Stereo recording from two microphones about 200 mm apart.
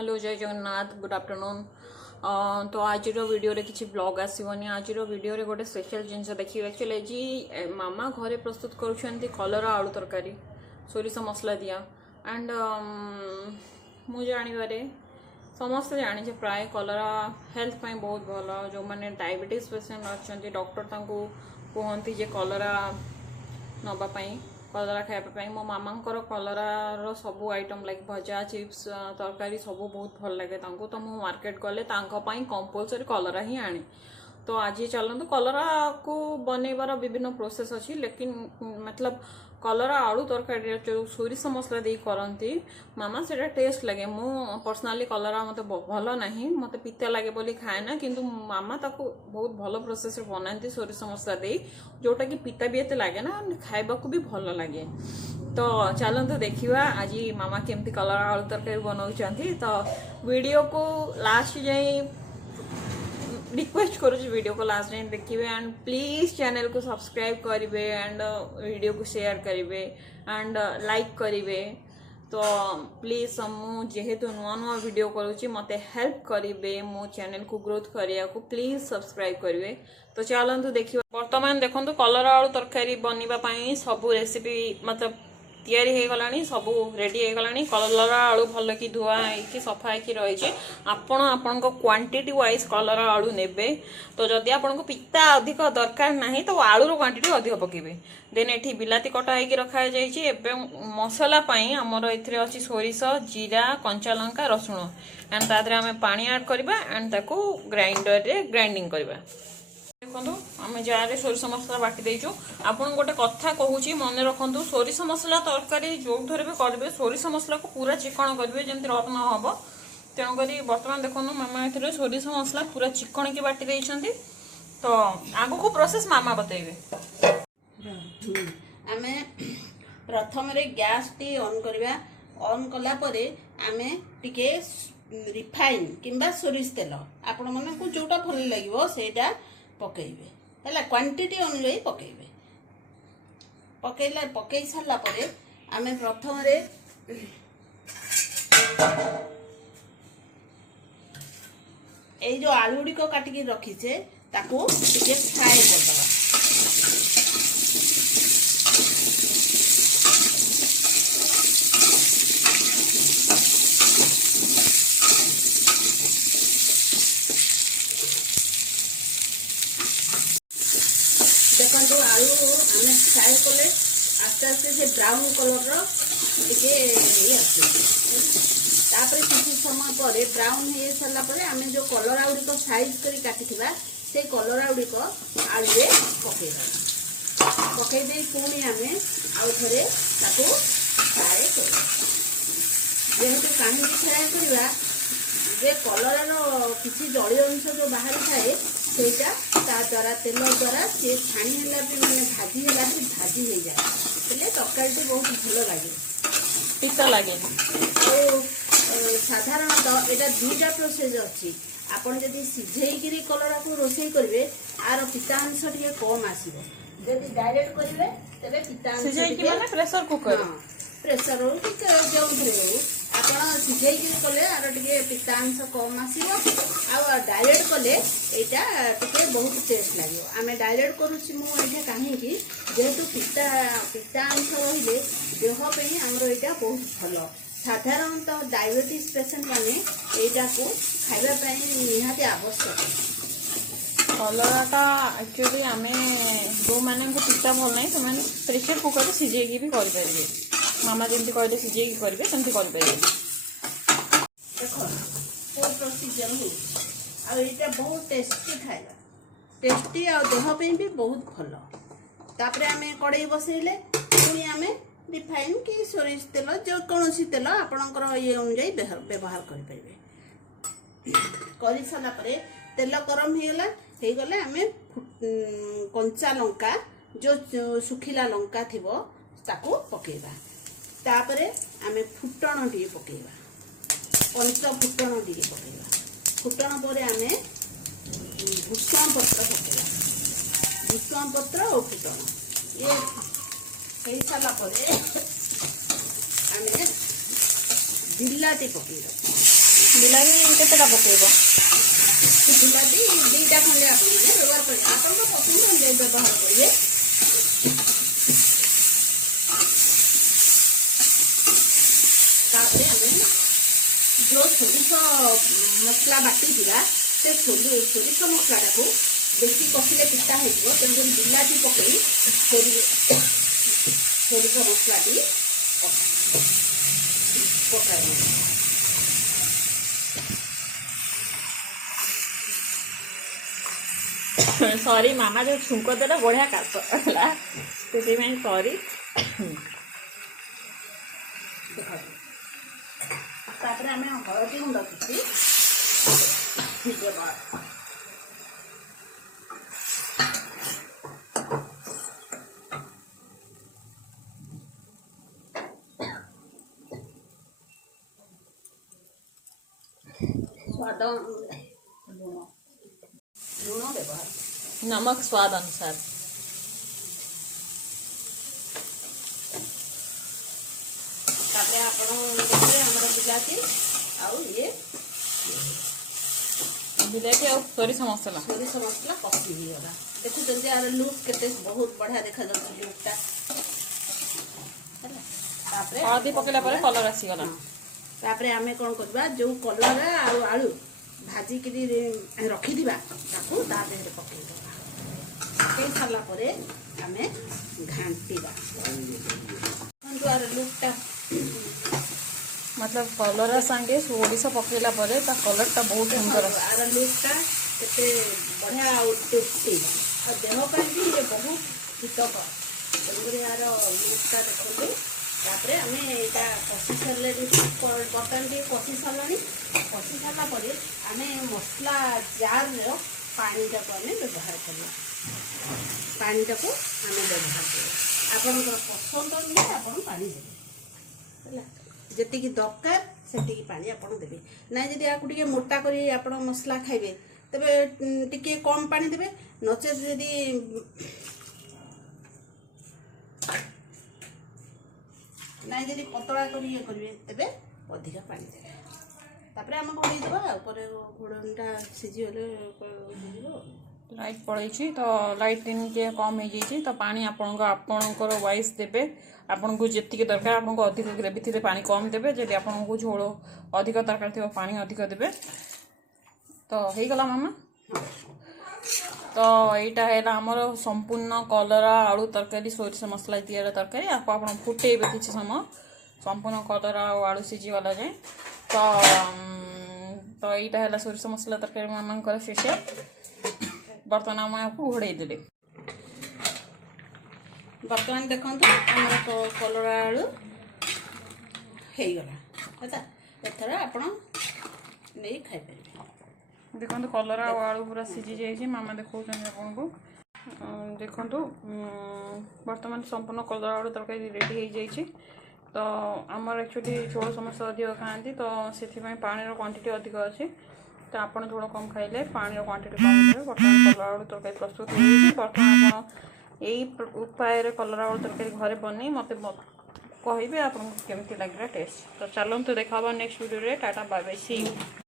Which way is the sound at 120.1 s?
5° right (ahead or behind).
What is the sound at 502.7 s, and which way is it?
Speech, 5° left (ahead or behind).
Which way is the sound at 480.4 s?
20° right (ahead or behind).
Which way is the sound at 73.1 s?
5° left (ahead or behind).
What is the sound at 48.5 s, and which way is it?
A woman's voice, 5° left (ahead or behind).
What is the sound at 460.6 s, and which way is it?
Speech, 15° right (ahead or behind).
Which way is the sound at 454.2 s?
20° right (ahead or behind).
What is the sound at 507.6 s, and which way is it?
Speech, 5° left (ahead or behind).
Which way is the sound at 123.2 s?
Centre (ahead or behind).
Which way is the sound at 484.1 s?
20° right (ahead or behind).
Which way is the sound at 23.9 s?
5° left (ahead or behind).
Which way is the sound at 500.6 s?
Centre (ahead or behind).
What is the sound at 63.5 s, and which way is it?
A woman's voice, 5° left (ahead or behind).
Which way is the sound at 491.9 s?
45° left (ahead or behind).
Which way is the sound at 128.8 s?
50° left (ahead or behind).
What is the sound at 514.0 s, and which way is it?
Speech, 5° left (ahead or behind).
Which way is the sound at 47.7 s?
Centre (ahead or behind).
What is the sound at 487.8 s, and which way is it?
Speech, 40° left (ahead or behind).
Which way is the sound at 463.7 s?
20° right (ahead or behind).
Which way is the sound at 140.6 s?
40° left (ahead or behind).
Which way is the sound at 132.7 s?
45° left (ahead or behind).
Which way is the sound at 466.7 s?
15° right (ahead or behind).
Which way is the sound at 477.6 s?
20° right (ahead or behind).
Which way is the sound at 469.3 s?
20° right (ahead or behind).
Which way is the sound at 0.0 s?
Centre (ahead or behind).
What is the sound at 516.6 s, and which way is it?
A woman's voice, 5° left (ahead or behind).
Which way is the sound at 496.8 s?
5° right (ahead or behind).